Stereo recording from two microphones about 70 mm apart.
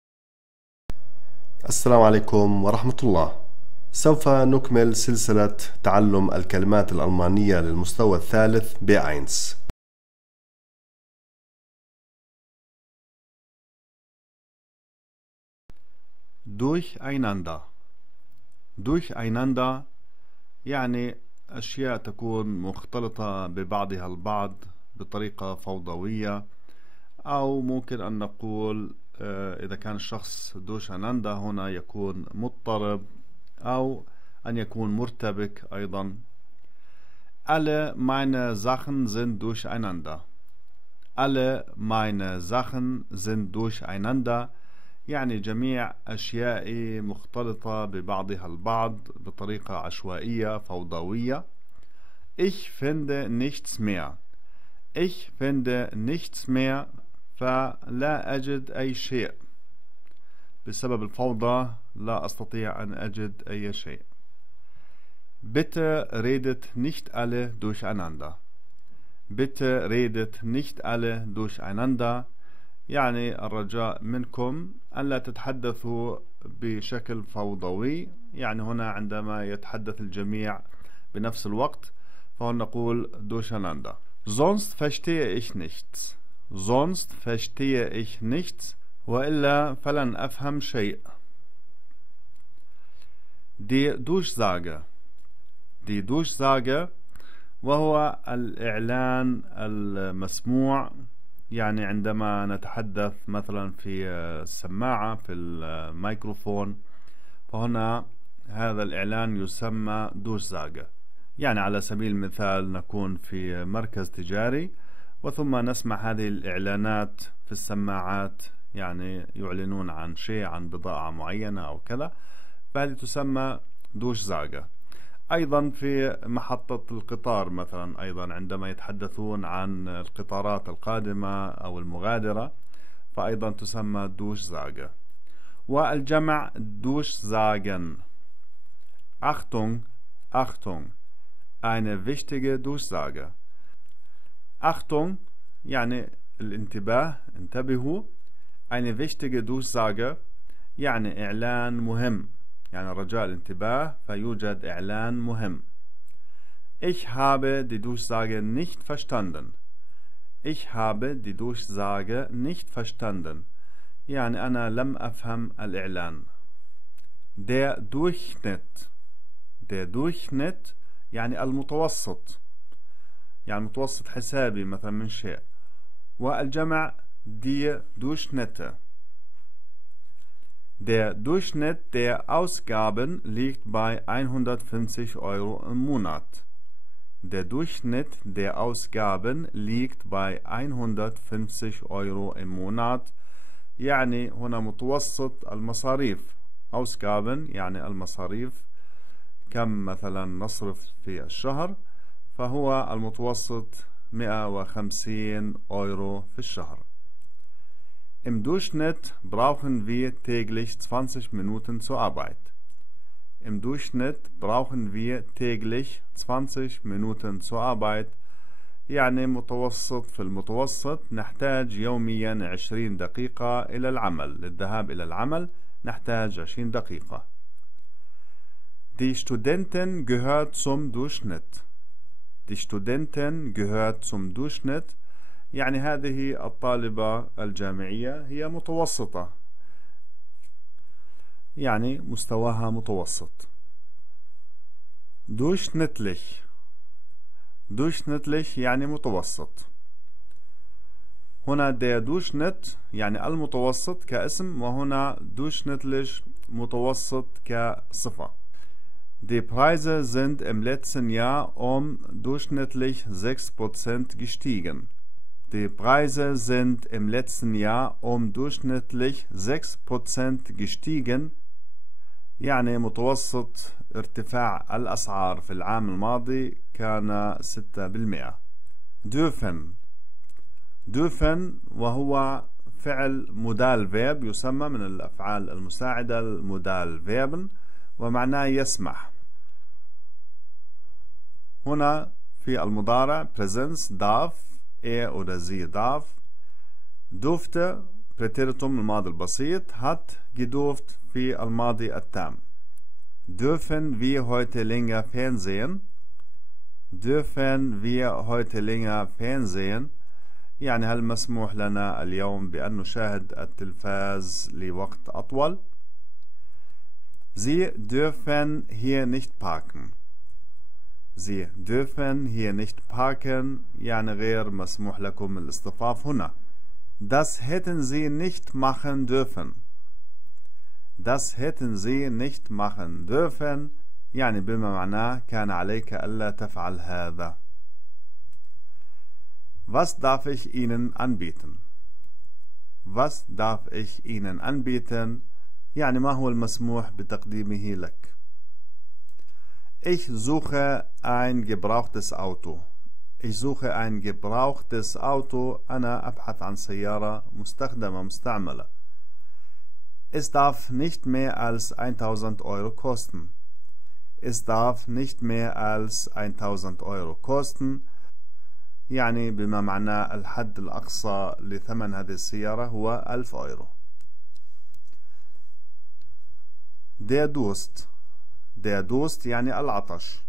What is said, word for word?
السلام عليكم ورحمة الله. سوف نكمل سلسلة تعلم الكلمات الألمانية للمستوى الثالث بي واحد. durcheinander. durcheinander يعني أشياء تكون مختلطة ببعضها البعض بطريقة فوضوية، أو ممكن أن نقول إذا كان الشخص durcheinander هنا يكون مضطرب أو أن يكون مرتبك أيضا. Alle meine Sachen sind durcheinander. Alle meine Sachen sind durcheinander يعني جميع أشيائي مختلطة ببعضها البعض بطريقة عشوائية فوضوية. Ich finde nichts mehr. Ich finde nichts mehr فلا أجد أي شيء. بسبب الفوضى لا أستطيع أن أجد أي شيء. Bitte redet nicht alle durcheinander. Bitte redet nicht alle durcheinander يعني الرجاء منكم ألا تتحدثوا بشكل فوضوي، يعني هنا عندما يتحدث الجميع بنفس الوقت فهنا نقول durcheinander. Sonst verstehe ich nichts. Sonst verstehe ich nichts وإلا فلن أفهم شيء. Die Durchsage. Die Durchsage وهو الإعلان المسموع، يعني عندما نتحدث مثلا في السماعة في الميكروفون فهنا هذا الإعلان يسمى durchsage. يعني على سبيل المثال نكون في مركز تجاري وثم نسمع هذه الإعلانات في السماعات، يعني يعلنون عن شيء، عن بضاعة معينة أو كذا، فهذه تسمى durchsage. أيضا في محطة القطار مثلا، أيضا عندما يتحدثون عن القطارات القادمة أو المغادرة فأيضا تسمى durchsage. والجمع durchsagen. Achtung, Achtung, eine wichtige Durchsage. Achtung يعني الانتباه، انتبهوا. eine wichtige Durchsage يعني إعلان مهم، يعني رجاء الانتباه، فيوجد إعلان مهم. Ich habe die Durchsage nicht verstanden. Ich habe die Durchsage nicht verstanden يعني أنا لم أفهم الإعلان. Der Durchschnitt. Der Durchschnitt يعني المتوسط، يعني متوسط حسابي مثلا من شيء. والجمع die Durchschnitte. Der Durchschnitt der Ausgaben liegt bei hundertfünfzig Euro im Monat. Der Durchschnitt der Ausgaben liegt bei hundertfünfzig Euro im Monat يعني هنا متوسط المصاريف. Ausgaben يعني المصاريف، كم مثلا نصرف في الشهر، فهو المتوسط مئة وخمسين أورو في الشهر. Im Durchschnitt brauchen wir täglich zwanzig Minuten zur Arbeit. Im Durchschnitt brauchen wir täglich zwanzig Minuten zur Arbeit. يعني متوسط في المتوسط نحتاج يوميا عشرين دقيقة إلى العمل. للذهاب إلى العمل نحتاج عشرين دقيقة. Die Studentin gehört zum Durchschnitt. Die Studentin gehört zum Durchschnitt. يعني هذه الطالبة الجامعية هي متوسطة. يعني مستواها متوسط. Durchschnittlich. Durchschnittlich يعني متوسط. هنا der Durchschnitt يعني المتوسط كاسم، وهنا durchschnittlich متوسط كصفة. Die Preise sind im letzten Jahr um durchschnittlich sechs Prozent gestiegen. Die Preise sind im letzten Jahr um durchschnittlich sechs Prozent gestiegen. يعني متوسط ارتفاع الأسعار في العام الماضي كان ستة بالمئة. dürfen dürfen وهو فعل مودال فيرب، يسمى من الأفعال المساعدة المودال فيربن، ومعناه يسمح. هنا في المضارع presence darf، er oder sie darf. durfte präteritum الماضي البسيط، hat gedurft في الماضي التام. Dürfen wir heute länger Fernsehen? Dürfen wir heute länger Fernsehen؟ يعني هل مسموح لنا اليوم بأن نشاهد التلفاز لوقت أطول؟ Sie dürfen hier nicht parken. Sie dürfen hier nicht parken، يعني غير مسموح لكم الاصطفاف هنا. Das hätten Sie nicht machen dürfen. Das hätten Sie nicht machen dürfen، يعني بما معناه كان عليك ألا تفعل هذا. Was darf ich Ihnen anbieten؟ Was darf ich Ihnen anbieten؟ يعني ما هو المسموح بتقديمه لك. Ich suche ein gebrauchtes Auto. Ich suche ein gebrauchtes Auto. أنا أبحث عن سيارة مستخدمة مستعملة. Es darf nicht mehr als eintausend Euro kosten. Es darf nicht mehr als eintausend Euro kosten، يعني بما معناه الحد الأقصى لثمن هذه السيارة هو ألف أورو. Der Durst. Der Durst يعني العطش.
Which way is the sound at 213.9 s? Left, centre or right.
Left.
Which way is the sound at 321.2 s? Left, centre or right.
Left.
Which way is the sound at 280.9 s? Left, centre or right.
Left.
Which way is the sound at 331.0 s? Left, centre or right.
Left.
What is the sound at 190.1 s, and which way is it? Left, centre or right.
Speech, left.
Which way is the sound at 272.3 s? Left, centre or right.
Left.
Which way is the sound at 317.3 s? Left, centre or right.
Left.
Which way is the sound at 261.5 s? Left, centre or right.
Left.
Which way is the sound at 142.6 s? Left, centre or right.
Left.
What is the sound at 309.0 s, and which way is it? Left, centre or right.
Speech, left.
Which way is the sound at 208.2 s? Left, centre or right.
Left.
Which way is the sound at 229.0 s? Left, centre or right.
Left.